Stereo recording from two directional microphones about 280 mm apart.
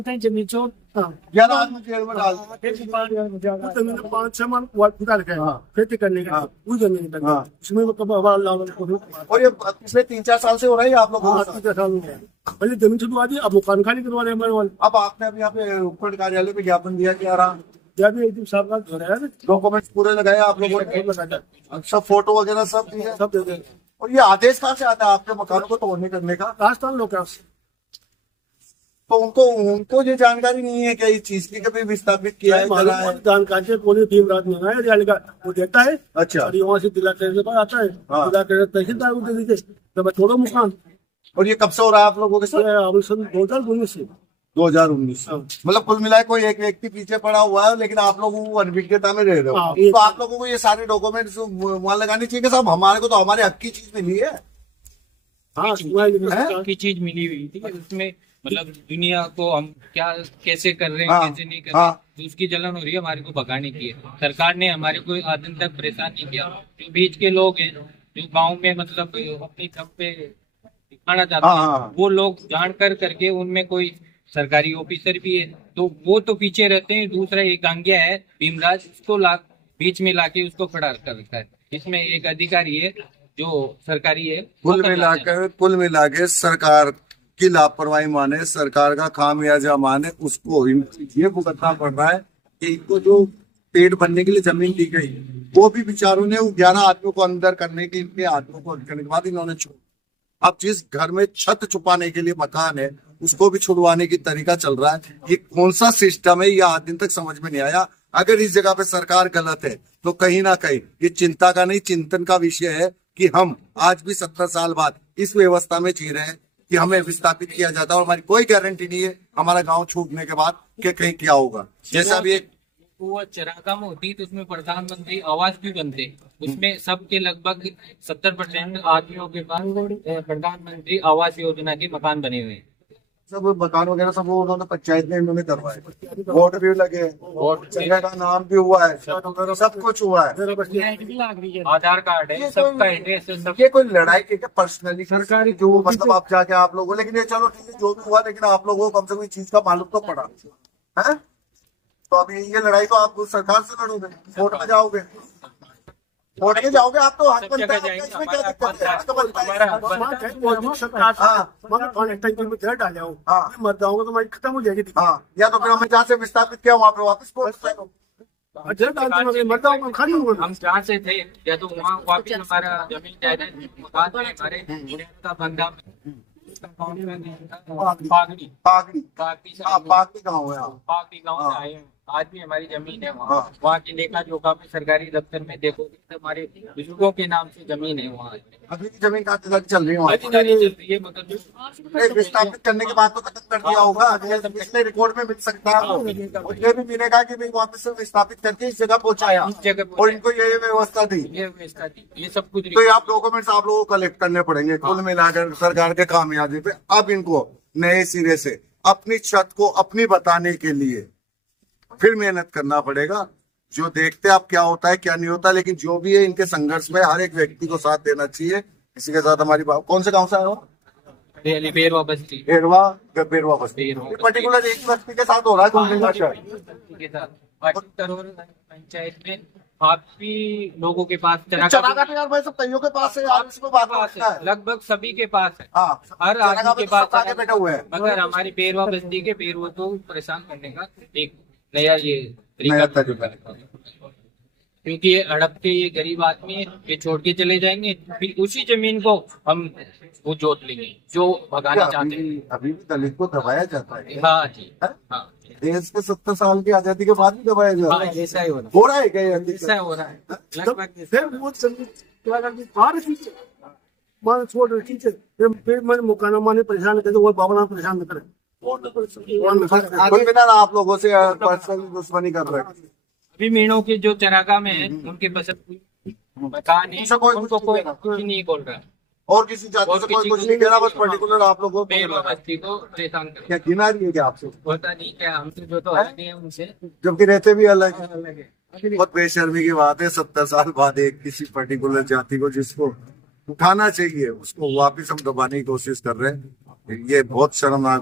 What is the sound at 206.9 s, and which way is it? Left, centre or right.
Speech, centre.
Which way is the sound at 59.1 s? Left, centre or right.
Centre.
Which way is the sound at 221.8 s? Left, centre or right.
Centre.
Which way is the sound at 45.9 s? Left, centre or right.
Centre.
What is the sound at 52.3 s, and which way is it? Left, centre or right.
Speech, centre.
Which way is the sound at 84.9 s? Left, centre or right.
Centre.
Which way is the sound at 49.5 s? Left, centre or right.
Centre.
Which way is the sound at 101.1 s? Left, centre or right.
Centre.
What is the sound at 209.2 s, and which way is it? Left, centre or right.
Speech, centre.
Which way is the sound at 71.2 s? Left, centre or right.
Centre.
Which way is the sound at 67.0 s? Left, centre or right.
Centre.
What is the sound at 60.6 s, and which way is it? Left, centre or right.
Speech, centre.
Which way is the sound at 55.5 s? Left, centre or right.
Centre.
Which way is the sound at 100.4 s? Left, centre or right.
Centre.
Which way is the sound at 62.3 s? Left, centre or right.
Centre.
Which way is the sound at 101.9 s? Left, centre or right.
Centre.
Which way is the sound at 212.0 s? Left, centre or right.
Centre.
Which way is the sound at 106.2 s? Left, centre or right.
Centre.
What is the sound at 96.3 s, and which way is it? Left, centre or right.
A man's voice, centre.